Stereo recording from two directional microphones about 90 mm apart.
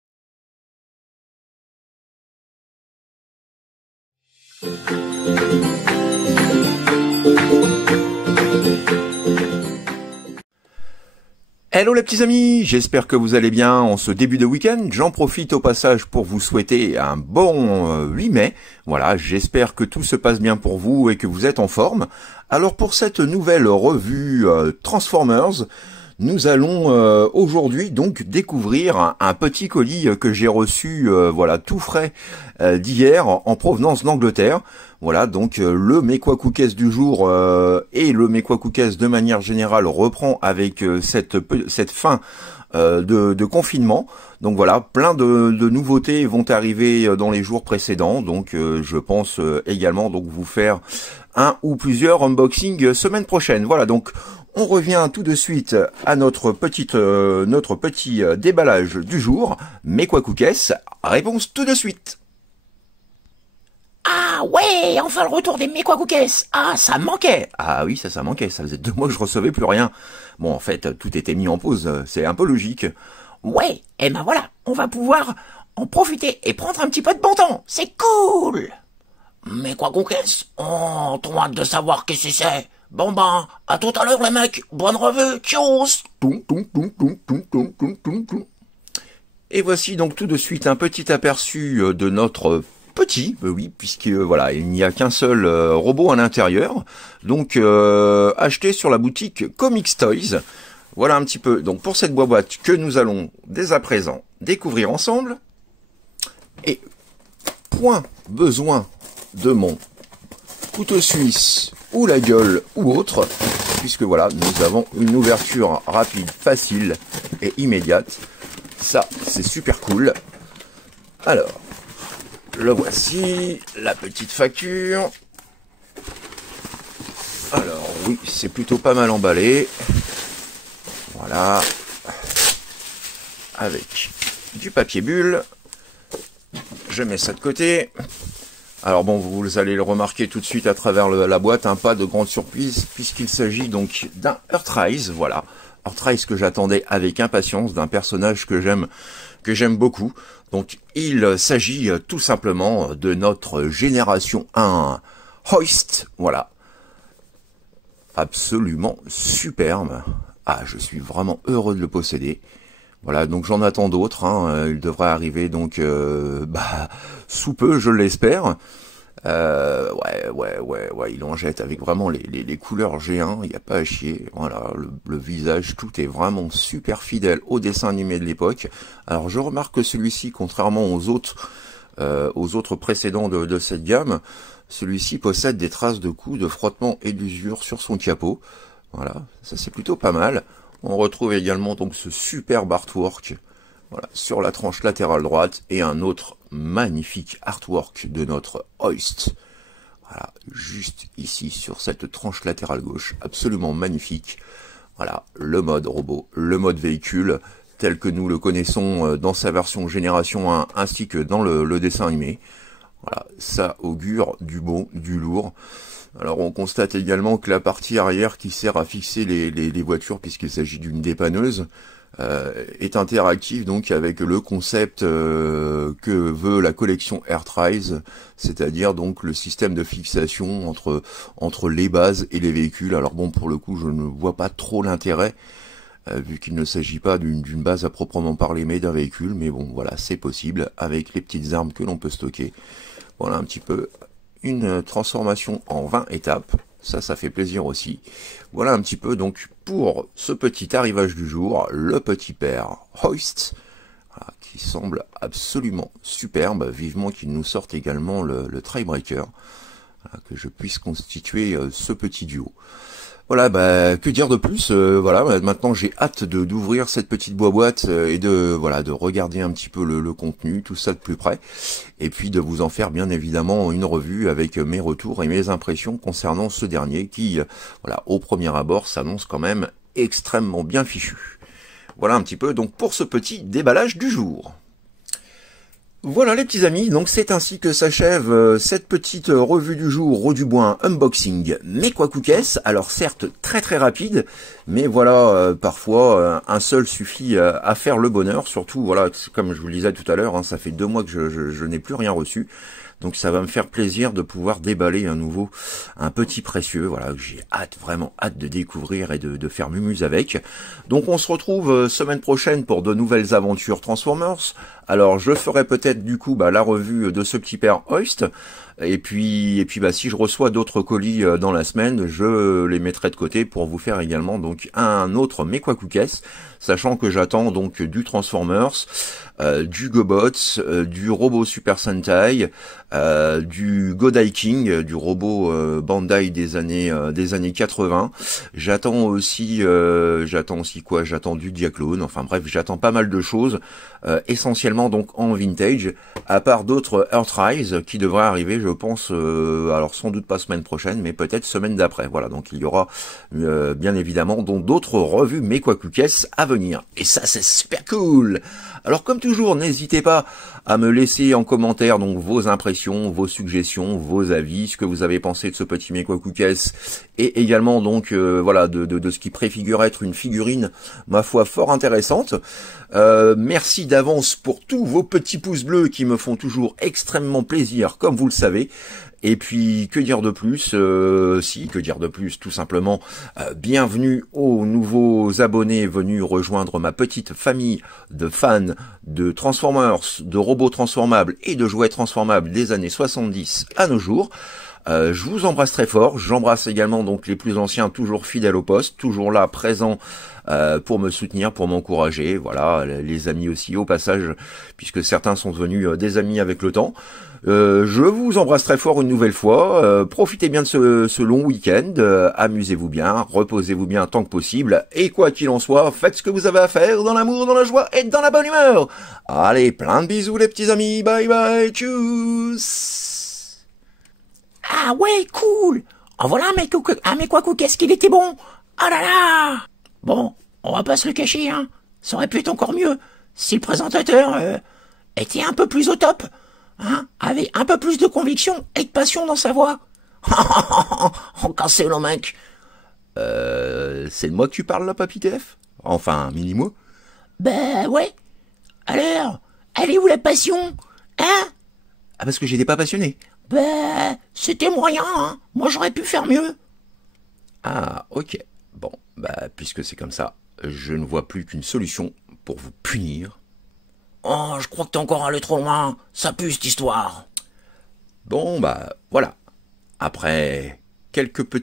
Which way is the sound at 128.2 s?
10° right (ahead or behind).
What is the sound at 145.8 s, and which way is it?
Speech, 30° right (ahead or behind).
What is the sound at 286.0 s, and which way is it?
Speech, 10° right (ahead or behind).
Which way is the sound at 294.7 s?
45° right (ahead or behind).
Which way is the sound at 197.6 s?
40° right (ahead or behind).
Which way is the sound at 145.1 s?
15° right (ahead or behind).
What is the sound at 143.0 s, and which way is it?
Speech, 30° right (ahead or behind).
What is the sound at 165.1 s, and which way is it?
Speech, 30° right (ahead or behind).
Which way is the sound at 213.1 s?
35° right (ahead or behind).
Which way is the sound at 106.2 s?
35° right (ahead or behind).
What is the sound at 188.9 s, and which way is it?
Speech, 45° right (ahead or behind).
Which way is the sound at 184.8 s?
40° right (ahead or behind).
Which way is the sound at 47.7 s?
25° right (ahead or behind).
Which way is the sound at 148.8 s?
5° right (ahead or behind).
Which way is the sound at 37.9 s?
25° right (ahead or behind).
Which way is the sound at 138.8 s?
10° right (ahead or behind).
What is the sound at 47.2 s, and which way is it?
Speech, 35° right (ahead or behind).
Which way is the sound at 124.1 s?
10° left (ahead or behind).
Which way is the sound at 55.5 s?
35° right (ahead or behind).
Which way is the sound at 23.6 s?
45° right (ahead or behind).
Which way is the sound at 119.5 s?
35° right (ahead or behind).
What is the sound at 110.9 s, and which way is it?
Speech, 60° right (ahead or behind).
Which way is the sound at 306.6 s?
25° right (ahead or behind).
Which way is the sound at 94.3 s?
25° right (ahead or behind).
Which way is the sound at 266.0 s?
40° right (ahead or behind).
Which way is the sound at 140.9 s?
40° right (ahead or behind).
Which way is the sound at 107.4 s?
55° right (ahead or behind).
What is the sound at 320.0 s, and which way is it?
Speech, 20° right (ahead or behind).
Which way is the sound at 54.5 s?
55° right (ahead or behind).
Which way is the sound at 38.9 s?
40° right (ahead or behind).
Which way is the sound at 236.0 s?
40° right (ahead or behind).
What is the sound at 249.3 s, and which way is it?
Speech, 15° right (ahead or behind).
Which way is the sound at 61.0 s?
Centre (ahead or behind).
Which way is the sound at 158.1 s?
30° right (ahead or behind).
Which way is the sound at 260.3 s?
45° right (ahead or behind).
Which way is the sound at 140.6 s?
25° right (ahead or behind).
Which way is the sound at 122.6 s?
25° right (ahead or behind).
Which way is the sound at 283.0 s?
Centre (ahead or behind).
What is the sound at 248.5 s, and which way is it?
Speech, 35° right (ahead or behind).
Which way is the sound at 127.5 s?
30° right (ahead or behind).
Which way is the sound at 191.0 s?
10° right (ahead or behind).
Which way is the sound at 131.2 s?
30° right (ahead or behind).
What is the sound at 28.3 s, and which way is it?
Speech, 15° right (ahead or behind).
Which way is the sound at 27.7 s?
40° right (ahead or behind).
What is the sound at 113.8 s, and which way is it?
Speech, 45° right (ahead or behind).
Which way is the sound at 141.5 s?
40° right (ahead or behind).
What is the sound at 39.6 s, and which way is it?
Speech, 30° right (ahead or behind).